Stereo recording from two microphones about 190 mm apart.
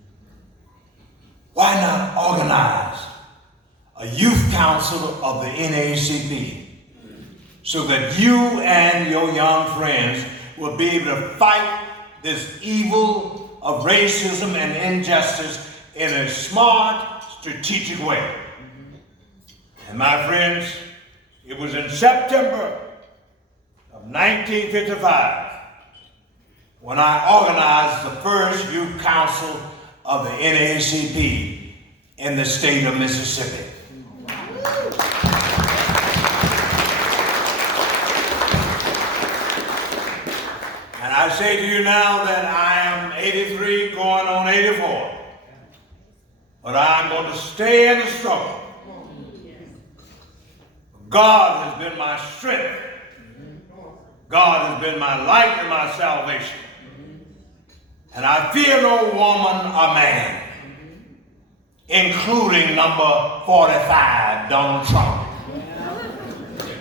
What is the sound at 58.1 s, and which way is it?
A man's voice, 30° right (ahead or behind).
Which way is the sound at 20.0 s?
30° right (ahead or behind).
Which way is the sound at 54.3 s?
30° right (ahead or behind).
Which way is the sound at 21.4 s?
Centre (ahead or behind).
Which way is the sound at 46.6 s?
30° right (ahead or behind).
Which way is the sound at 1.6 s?
30° right (ahead or behind).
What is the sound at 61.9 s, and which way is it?
A man's voice, 30° right (ahead or behind).